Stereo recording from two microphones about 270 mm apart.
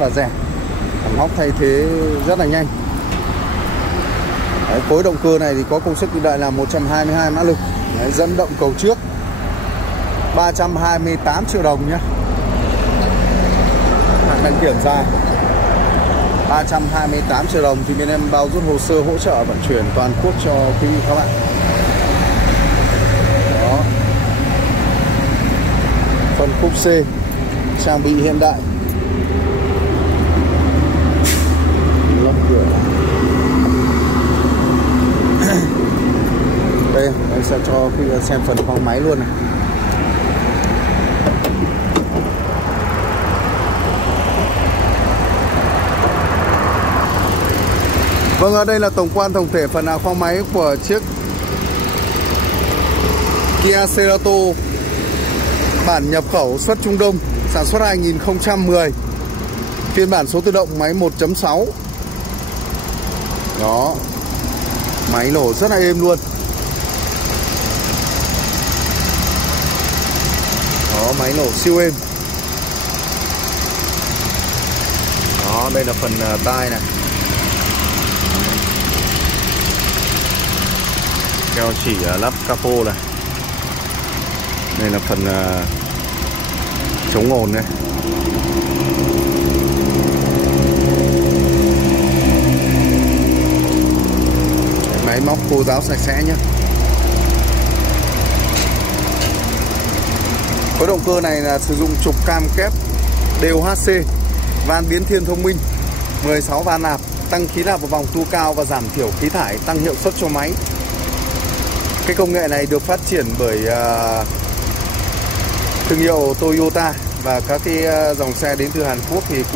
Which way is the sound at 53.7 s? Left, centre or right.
Centre.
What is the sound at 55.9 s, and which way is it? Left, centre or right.
Speech, centre.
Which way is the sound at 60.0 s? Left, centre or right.
Centre.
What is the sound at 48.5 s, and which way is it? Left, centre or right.
Speech, centre.